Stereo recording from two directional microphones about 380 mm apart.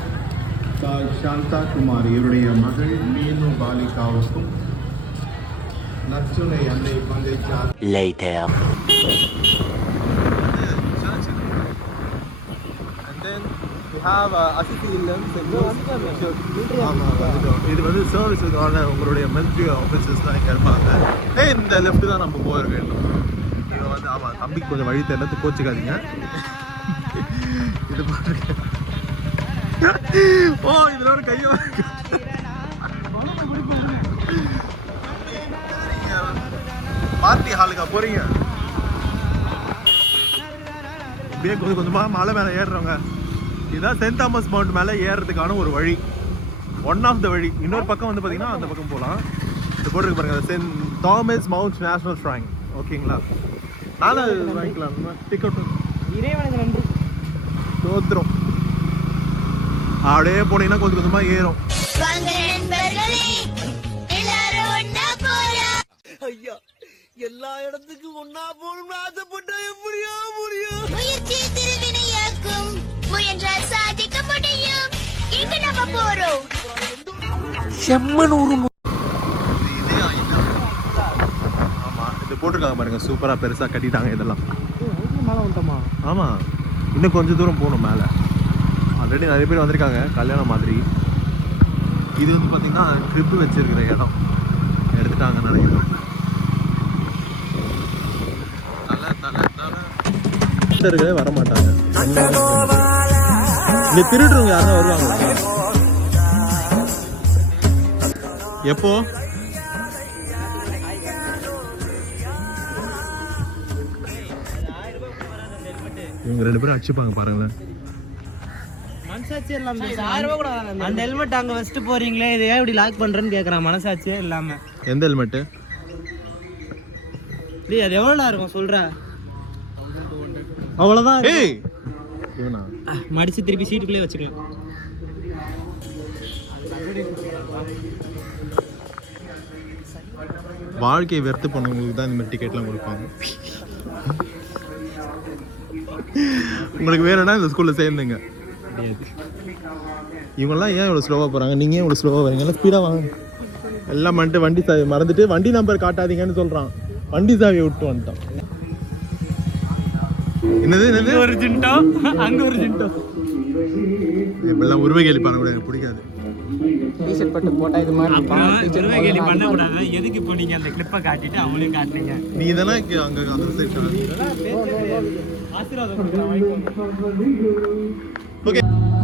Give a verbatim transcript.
சாந்தாகுமார் இவருடைய மகள் மீனு பாலிகாவுக்கும் நச்சுனை அன்னை பங்கேற்றார். Later. And then we have Asithi Illams and இது வந்து சர்வீஸுக்கான உங்களுடைய மிலிட்ரி ஆஃபீஸர்ஸ்லாம் இங்கே இருப்பாங்க. ஏ இந்த லெஃப்ட் தான் நம்ம போயிருக்கோம். இன்னும் இங்கே வந்து ஆமாம் தம்பிக்கு கொஞ்சம் வழி தெரியல, கோச்சிக்காதீங்க. இது பாருங்க. ஓ இதில் ஒரு கையை பார்ட்டி ஹாலுக்கா போறீங்க? அப்படியே கொஞ்சம் கொஞ்சமாக மலை மேலே ஏறுறவங்க. இதுதான் சென்ட் தாமஸ் மவுண்ட் மேலே ஏறுறதுக்கான ஒரு வழி, ஒன் ஆஃப் த வழி. இன்னொரு பக்கம் வந்து பார்த்தீங்கன்னா அந்த பக்கம் போகலாம். இது போட்டுருக்கு பாருங்க, send Thomas mount national shrine. ஓகேங்களா, நானும் வாங்கிக்கலாம். டிக்கெட் இறைவனுக்கு நன்றி தோத்துரும். அப்படியே போனீங்கன்னா கொஞ்சம் கொஞ்சமாக ஏறும். ஐயா எல்லா இடத்துக்கும் ஒன்னா போகணும்னு ஆசைப்பட்டா எப்படியா முடியும்? முயற்சி திருவினையாக்கும், முயன்றால் சாதிக்க முடியும். இங்க நம்ம போறோம் செம்மனூர். ஆமா இது போட்டிருக்காங்க பாருங்க, சூப்பரா பெருசா கட்டிட்டாங்க. இதெல்லாம் மேல வந்துட்டோமா? ஆமா, இன்னும் கொஞ்சம் தூரம் போகணும் மேல. ஆல்ரெடி நிறைய பேர் வந்திருக்காங்க கல்யாணம் மாதிரி. இது வந்து பாத்தீங்கன்னா ட்ரிப்பு வச்சிருக்கிற இடம் எடுத்துட்டாங்க நினைக்கிறேன். வர மாட்டாங்க இங்க, திருடுறவங்க யாரும் வருவாங்க. எப்போ இவங்க ரெண்டு பேரும் அடிச்சுப்பாங்க பாருங்களேன். அந்த ஹெல்மெட் அங்க வச்சுட்டு போறீங்களே, இதை ஏன் இப்படி லாக் பண்றேன்னு கேக்குறான். மனசாட்சியே இல்லாம. எந்த ஹெல்மெட்? அது எவ்வளவு இருக்கும் சொல்ற? அவ்வளவுதான். ஏய் இவனா மடிச்சு திருப்பி சீட்டுக்குள்ளே வச்சுக்கலாம். வாழ்க்கையை வெறுத்து போனவங்களுக்கு தான் இந்த மாதிரி டிக்கெட்லாம் கொடுப்பாங்க. உங்களுக்கு வேணும்னா இந்த ஸ்கூல்ல சேர்ந்துங்க. இவங்கெல்லாம் ஏன் இவ்வளோ ஸ்லோவாக போகிறாங்க? நீங்கள் ஏன் இவ்வளோ ஸ்லோவாக வரீங்க? எல்லாம் ஸ்பீடாக வாங்க. எல்லாம் வந்துட்டு வண்டி சாவி மறந்துட்டு வண்டி நம்பர் காட்டாதீங்கன்னு சொல்கிறான். வண்டி சாவியை விட்டு வந்துட்டான். என்னது என்னது ஒரு ஜிண்டோ அங்கே ஒரு ஜிண்டோ. இப்பெல்லாம் உருவ கேலி பண்ண கூட எனக்கு பிடிக்காது. டிஷர்ட் பட்டு போட்டால் இது மாதிரி உருவ கேலி பண்ணக்கூடாது. எதுக்கு இப்போ நீங்கள் அந்த கிளிப்பை காட்டிட்டு அவங்களையும் காட்டுறீங்க? நீங்கள் தானே அங்கே அந்த சைட் ஆசீர்வாதம். ஓகே.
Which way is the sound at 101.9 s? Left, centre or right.
Centre.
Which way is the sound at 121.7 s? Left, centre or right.
Centre.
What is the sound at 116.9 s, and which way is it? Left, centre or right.
Speech, right.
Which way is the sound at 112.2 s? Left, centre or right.
Centre.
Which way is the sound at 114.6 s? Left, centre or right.
Centre.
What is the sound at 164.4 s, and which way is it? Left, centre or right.
A man's voice, centre.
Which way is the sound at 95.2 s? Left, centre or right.
Right.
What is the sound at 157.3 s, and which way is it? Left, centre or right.
A man's voice, centre.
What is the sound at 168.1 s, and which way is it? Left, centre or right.
Speech, right.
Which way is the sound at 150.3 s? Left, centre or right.
Centre.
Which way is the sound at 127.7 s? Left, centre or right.
Centre.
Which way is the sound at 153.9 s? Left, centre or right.
Centre.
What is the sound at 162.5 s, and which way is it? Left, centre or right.
Speech, centre.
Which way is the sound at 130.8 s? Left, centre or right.
Centre.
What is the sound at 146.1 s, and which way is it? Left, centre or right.
Speech, centre.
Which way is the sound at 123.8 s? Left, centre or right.
Centre.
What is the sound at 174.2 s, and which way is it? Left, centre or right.
Speech, centre.